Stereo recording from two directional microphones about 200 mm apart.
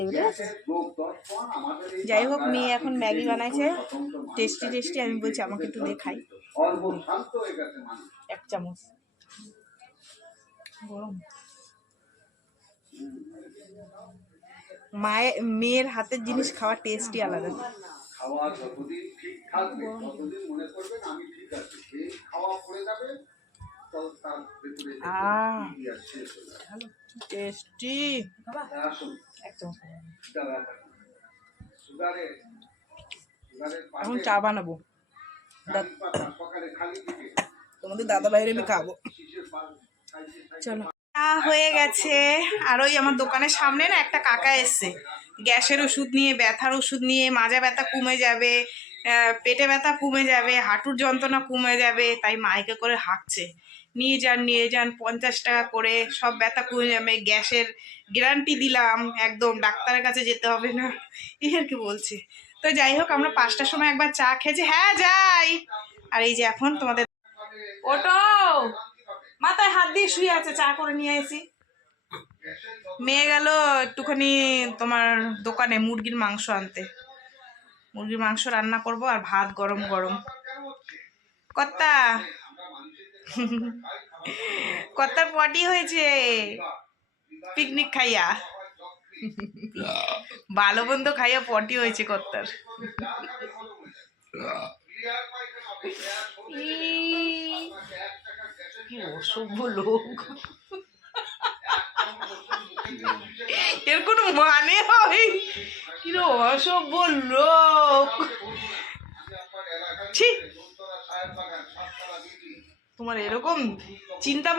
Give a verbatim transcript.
যাই হোক, মেয়ে এখন ম্যাগি বানাইছে টেস্টি টেস্টি। আমি বলছি আমাকে একটু দেখাই, এক চামচ গরম। মায়ের মেয়ের হাতের জিনিস খাওয়ার টেস্টই আলাদা। টেস্টি এখন চা বানাবো, তোমাদের দাদা ভাইয়ের আমি খাবো। চলো, চা হয়ে গেছে। আর ওই আমার দোকানের সামনে না একটা কাকা এসছে গ্যাসের ওষুধ নিয়ে, ব্যথার ওষুধ নিয়ে। মাজা ব্যথা কমে যাবে, পেটে ব্যথা কমে যাবে, হাঁটুর যন্ত্রণা কমে যাবে, তাই মাইকে করে হাঁকছে, নিয়ে যান নিয়ে যান, পঞ্চাশ টাকা করে, সব ব্যথা কমে যাবে, গ্যাসের গ্যারান্টি দিলাম, একদম ডাক্তারের কাছে যেতে হবে না, এই আর কি বলছে। তো যাই হোক, আমরা পাঁচটার সময় একবার চা খেয়েছি। হ্যাঁ যাই। আর এই যে এখন তোমাদের ওটো মাথায় হাত দিয়ে শুয়ে আছে, চা করে নিয়ে এসি। মেয়ে গেল একটুখানি তোমার দোকানে মুরগির মাংস আনতে, মুরগির মাংস রান্না করব আর ভাত গরম গরম। কর্তা কর্তার পটি হয়েছে পিকনিক খাইয়া, ভালো বন্ধ খাইয়া পটি হয়েছে কর্তার। কি অসভ্য লোক, এর কোনো মানে হয়? কি অসভ্য লোক, তোমার এরকম চিন্তা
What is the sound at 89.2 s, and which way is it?
Speech, centre (ahead or behind).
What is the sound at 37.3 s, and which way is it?
Speech, 15° right (ahead or behind).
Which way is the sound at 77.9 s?
Centre (ahead or behind).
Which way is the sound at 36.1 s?
15° right (ahead or behind).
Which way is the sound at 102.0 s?
Centre (ahead or behind).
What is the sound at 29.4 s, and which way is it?
Speech, 5° right (ahead or behind).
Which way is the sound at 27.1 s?
15° right (ahead or behind).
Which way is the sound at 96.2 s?
Centre (ahead or behind).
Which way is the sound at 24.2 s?
45° left (ahead or behind).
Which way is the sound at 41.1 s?
Centre (ahead or behind).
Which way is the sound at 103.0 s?
Centre (ahead or behind).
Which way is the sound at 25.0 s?
10° right (ahead or behind).